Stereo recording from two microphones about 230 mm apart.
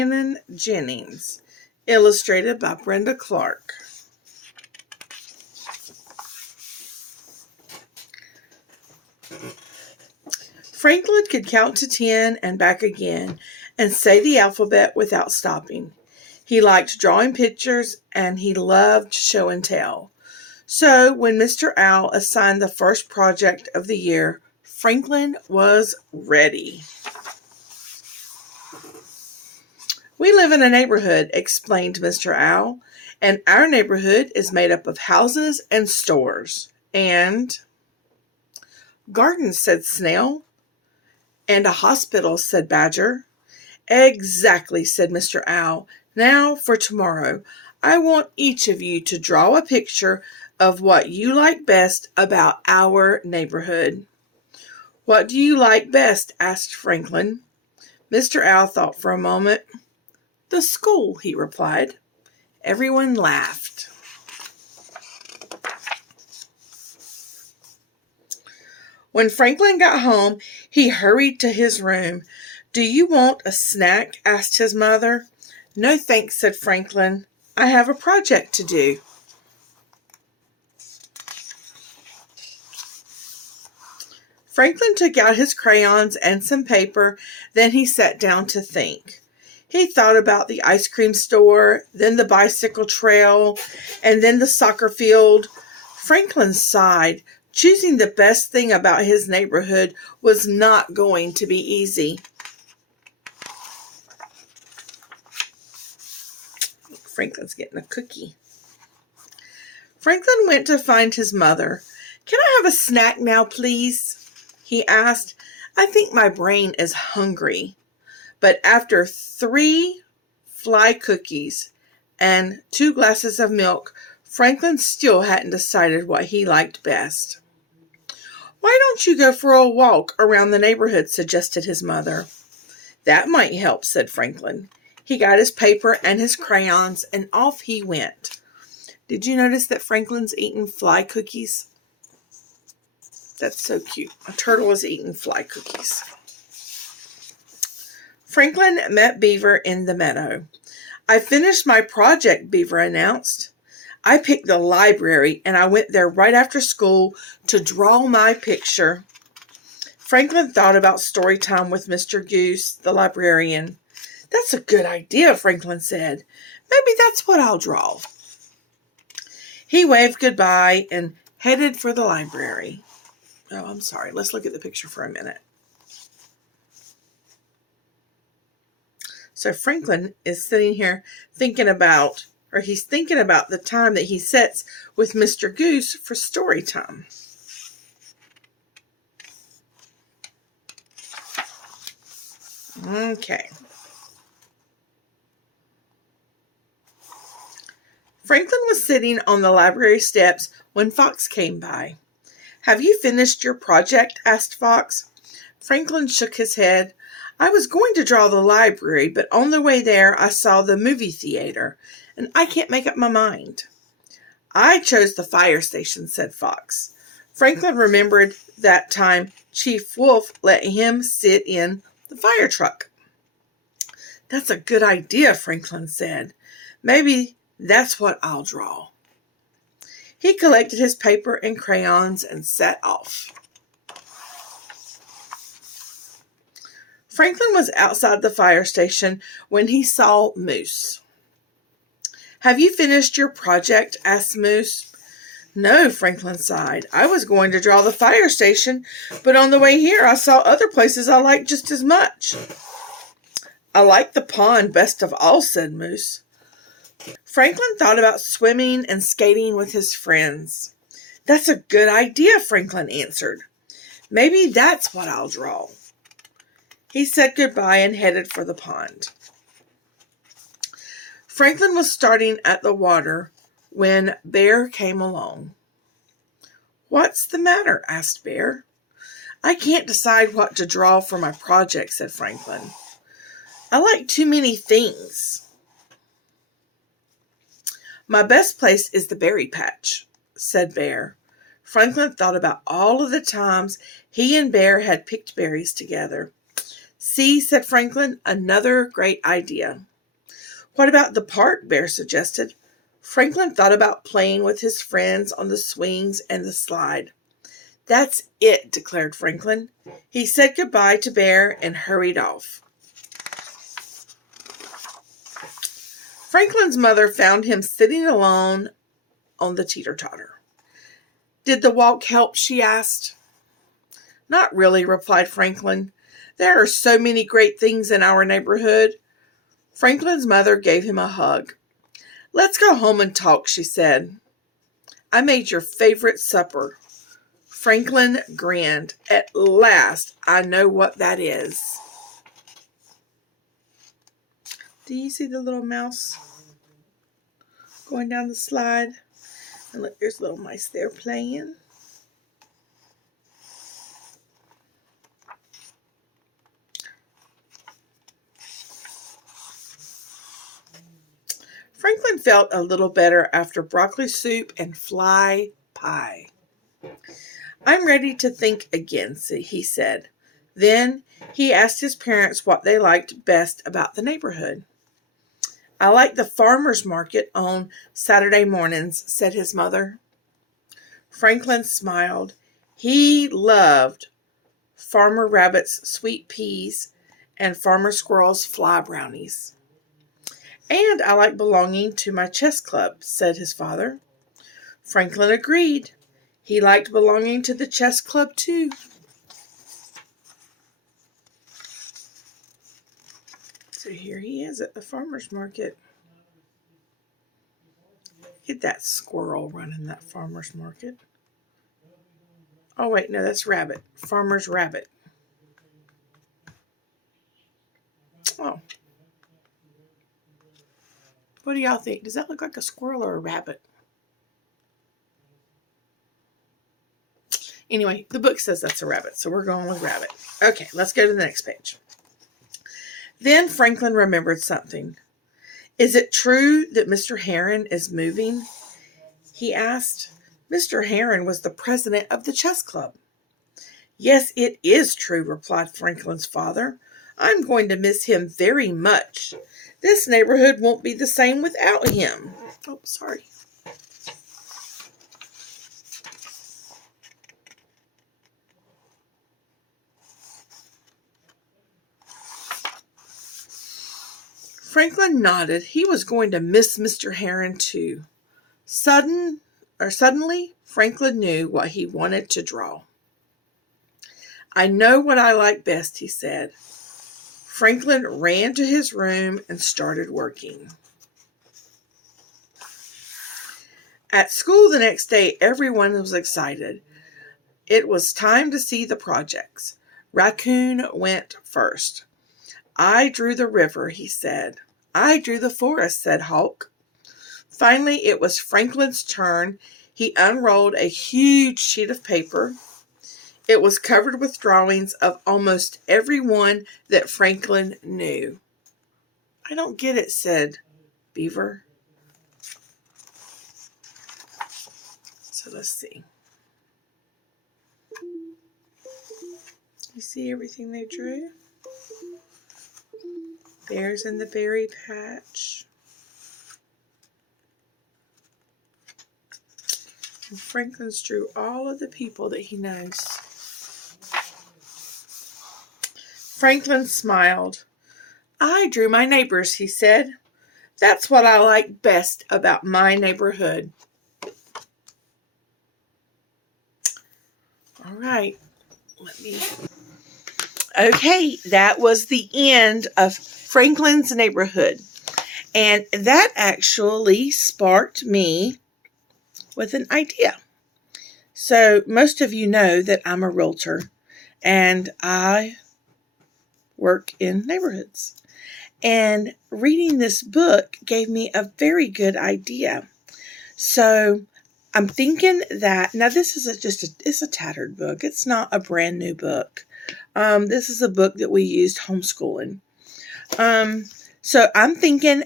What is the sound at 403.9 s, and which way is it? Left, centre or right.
Speech, left.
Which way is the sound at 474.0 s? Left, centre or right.
Left.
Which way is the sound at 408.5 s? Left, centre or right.
Left.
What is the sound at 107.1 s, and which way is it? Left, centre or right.
Speech, left.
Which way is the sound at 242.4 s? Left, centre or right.
Left.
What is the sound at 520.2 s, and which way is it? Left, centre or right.
Speech, left.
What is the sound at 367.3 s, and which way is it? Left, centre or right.
Speech, left.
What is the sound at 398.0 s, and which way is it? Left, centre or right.
Speech, left.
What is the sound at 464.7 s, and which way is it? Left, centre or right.
Speech, left.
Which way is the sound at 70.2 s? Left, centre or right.
Left.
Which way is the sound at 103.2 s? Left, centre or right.
Centre.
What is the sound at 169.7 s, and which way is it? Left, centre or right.
Speech, left.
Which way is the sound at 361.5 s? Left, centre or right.
Left.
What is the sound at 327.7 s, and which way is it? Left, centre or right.
Speech, left.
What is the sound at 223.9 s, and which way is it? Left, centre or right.
Speech, left.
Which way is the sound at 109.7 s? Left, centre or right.
Left.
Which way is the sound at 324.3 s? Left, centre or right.
Left.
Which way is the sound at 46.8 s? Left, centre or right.
Left.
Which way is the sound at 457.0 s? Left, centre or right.
Centre.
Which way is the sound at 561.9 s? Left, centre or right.
Centre.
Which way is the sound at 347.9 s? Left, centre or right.
Left.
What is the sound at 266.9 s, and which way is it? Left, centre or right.
Speech, left.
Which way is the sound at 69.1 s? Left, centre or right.
Left.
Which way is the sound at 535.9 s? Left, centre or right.
Left.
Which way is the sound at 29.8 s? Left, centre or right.
Left.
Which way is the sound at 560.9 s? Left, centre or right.
Centre.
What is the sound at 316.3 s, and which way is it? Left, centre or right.
Speech, left.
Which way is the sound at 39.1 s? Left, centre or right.
Left.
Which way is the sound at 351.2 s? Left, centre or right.
Left.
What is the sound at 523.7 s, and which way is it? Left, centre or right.
Speech, left.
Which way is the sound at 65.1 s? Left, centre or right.
Centre.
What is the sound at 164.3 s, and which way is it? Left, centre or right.
Speech, left.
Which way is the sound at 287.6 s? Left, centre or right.
Left.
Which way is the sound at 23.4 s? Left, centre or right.
Left.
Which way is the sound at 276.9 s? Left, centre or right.
Left.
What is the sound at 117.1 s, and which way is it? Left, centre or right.
Speech, left.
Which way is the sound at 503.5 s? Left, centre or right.
Left.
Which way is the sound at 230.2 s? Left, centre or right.
Left.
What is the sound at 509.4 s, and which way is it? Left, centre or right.
Speech, left.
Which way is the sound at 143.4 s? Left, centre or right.
Left.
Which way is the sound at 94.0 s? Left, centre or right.
Left.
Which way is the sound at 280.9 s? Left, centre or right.
Left.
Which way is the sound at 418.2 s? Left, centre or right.
Left.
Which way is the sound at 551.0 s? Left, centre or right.
Centre.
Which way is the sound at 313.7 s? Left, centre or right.
Centre.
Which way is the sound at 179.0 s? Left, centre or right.
Left.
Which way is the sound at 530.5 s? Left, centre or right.
Left.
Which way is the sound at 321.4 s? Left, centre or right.
Left.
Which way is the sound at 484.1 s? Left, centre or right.
Left.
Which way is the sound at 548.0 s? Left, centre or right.
Left.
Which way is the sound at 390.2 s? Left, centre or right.
Left.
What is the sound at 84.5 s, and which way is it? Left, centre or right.
Speech, left.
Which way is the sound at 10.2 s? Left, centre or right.
Left.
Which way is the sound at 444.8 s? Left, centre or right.
Left.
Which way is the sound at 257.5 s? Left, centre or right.
Left.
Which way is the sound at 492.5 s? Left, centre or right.
Left.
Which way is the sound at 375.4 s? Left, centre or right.
Left.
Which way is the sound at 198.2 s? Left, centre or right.
Left.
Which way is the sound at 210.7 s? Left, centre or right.
Left.